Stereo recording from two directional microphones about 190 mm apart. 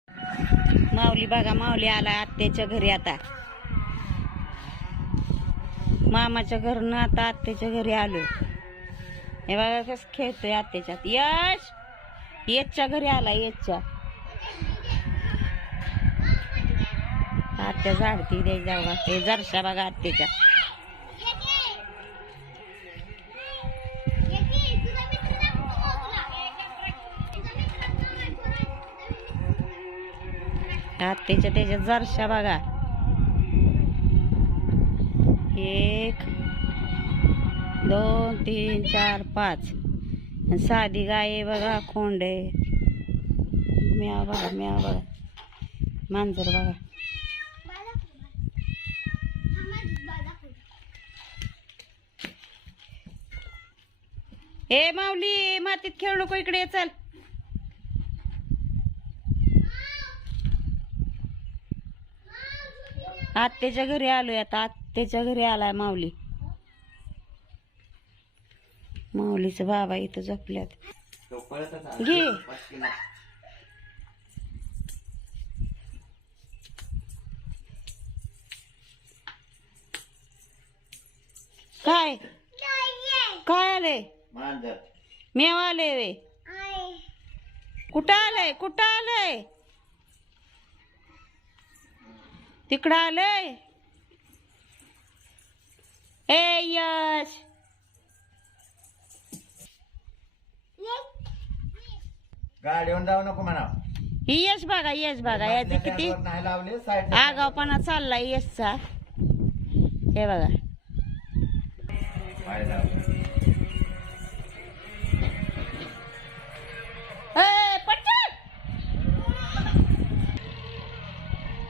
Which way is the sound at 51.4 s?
20° left (ahead or behind).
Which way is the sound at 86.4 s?
5° right (ahead or behind).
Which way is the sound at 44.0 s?
Centre (ahead or behind).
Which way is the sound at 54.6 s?
Centre (ahead or behind).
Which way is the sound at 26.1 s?
30° right (ahead or behind).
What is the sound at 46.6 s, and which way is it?
Cat, centre (ahead or behind).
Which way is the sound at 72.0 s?
10° left (ahead or behind).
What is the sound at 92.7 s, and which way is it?
A woman's voice, 5° left (ahead or behind).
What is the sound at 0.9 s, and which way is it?
A man's voice, 10° right (ahead or behind).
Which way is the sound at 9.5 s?
Centre (ahead or behind).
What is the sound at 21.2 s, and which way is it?
Children playing, 25° left (ahead or behind).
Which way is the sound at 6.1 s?
Centre (ahead or behind).